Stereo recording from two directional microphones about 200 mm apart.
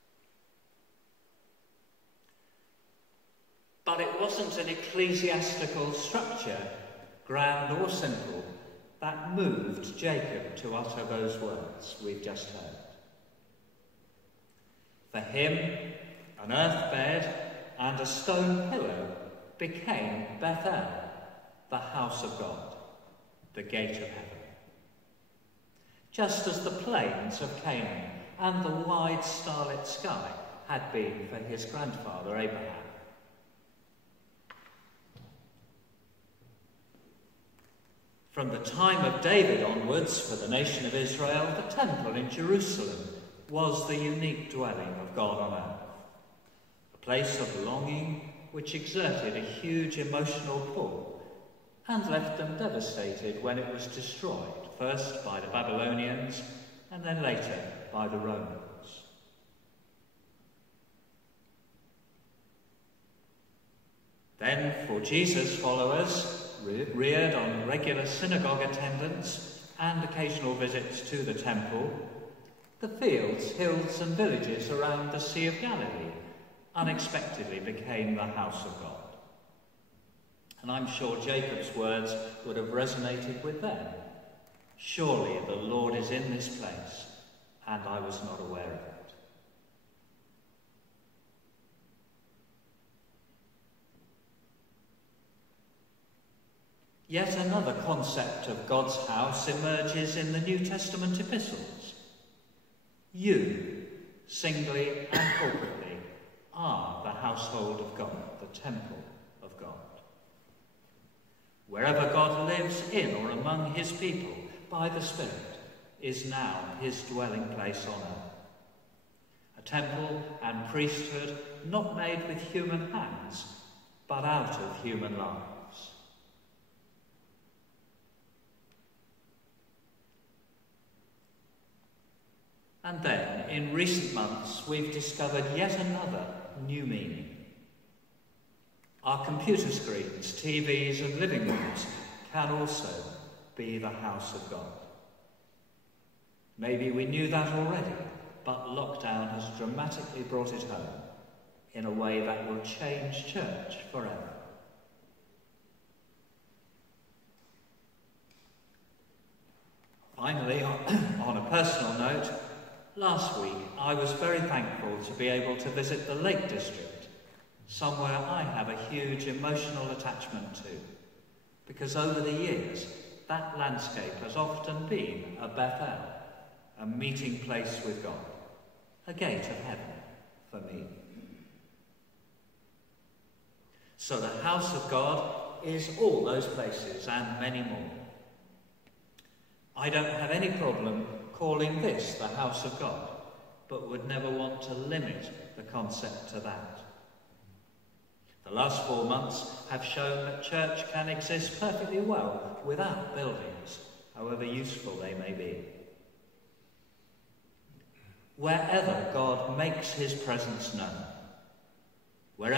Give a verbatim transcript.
But it wasn't an ecclesiastical structure, grand or simple, that moved Jacob to utter those words we've just heard. For him, an earth bed and a stone pillar became Bethel, the house of God, the gate of heaven. Just as the plains of Canaan and the wide starlit sky had been for his grandfather Abraham. From the time of David onwards, for the nation of Israel, the temple in Jerusalem was the unique dwelling of God on earth, a place of longing which exerted a huge emotional pull and left them devastated when it was destroyed, first by the Babylonians and then later by the Romans. Then, for Jesus' followers, reared on regular synagogue attendance and occasional visits to the temple, the fields, hills and villages around the Sea of Galilee unexpectedly became the house of God. And I'm sure Jacob's words would have resonated with them. Surely the Lord is in this place, and I was not aware of it. Yet another concept of God's house emerges in the New Testament epistles. You, singly and corporately, are the household of God, the temple of God. Wherever God lives in or among his people by the Spirit is now his dwelling place on earth. A temple and priesthood not made with human hands, but out of human lives. And then, in recent months, we've discovered yet another new meaning. Our computer screens, T Vs and living rooms can also be the house of God. Maybe we knew that already, but lockdown has dramatically brought it home in a way that will change church forever. Finally, on a personal note, last week I was very thankful to be able to visit the Lake District, somewhere I have a huge emotional attachment to, because over the years that landscape has often been a Bethel, a meeting place with God, a gate of heaven for me. So the house of God is all those places and many more. I don't have any problem calling this the house of God, but would never want to limit the concept to that. The last four months have shown that church can exist perfectly well without buildings, however useful they may be. Wherever God makes his presence known,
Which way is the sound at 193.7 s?
40° right (ahead or behind).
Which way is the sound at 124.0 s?
40° right (ahead or behind).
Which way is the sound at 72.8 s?
40° right (ahead or behind).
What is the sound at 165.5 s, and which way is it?
A man's voice, 40° right (ahead or behind).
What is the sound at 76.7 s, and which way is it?
A man's voice, 40° right (ahead or behind).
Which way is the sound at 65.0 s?
40° right (ahead or behind).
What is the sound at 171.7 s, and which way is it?
A man's voice, 40° right (ahead or behind).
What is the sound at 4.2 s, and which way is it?
A man's voice, 40° right (ahead or behind).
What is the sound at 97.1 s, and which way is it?
A man's voice, 40° right (ahead or behind).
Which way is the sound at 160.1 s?
40° right (ahead or behind).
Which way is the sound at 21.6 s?
40° right (ahead or behind).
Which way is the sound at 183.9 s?
40° right (ahead or behind).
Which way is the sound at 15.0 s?
40° right (ahead or behind).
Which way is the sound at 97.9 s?
5° right (ahead or behind).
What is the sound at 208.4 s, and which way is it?
A man's voice, 40° right (ahead or behind).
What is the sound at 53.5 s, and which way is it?
A man's voice, 40° right (ahead or behind).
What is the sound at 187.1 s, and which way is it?
A man's voice, 40° right (ahead or behind).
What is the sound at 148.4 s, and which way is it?
A man's voice, 40° right (ahead or behind).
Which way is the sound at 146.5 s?
40° right (ahead or behind).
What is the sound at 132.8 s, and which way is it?
A man's voice, 40° right (ahead or behind).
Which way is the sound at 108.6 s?
40° right (ahead or behind).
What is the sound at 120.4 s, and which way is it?
A man's voice, 40° right (ahead or behind).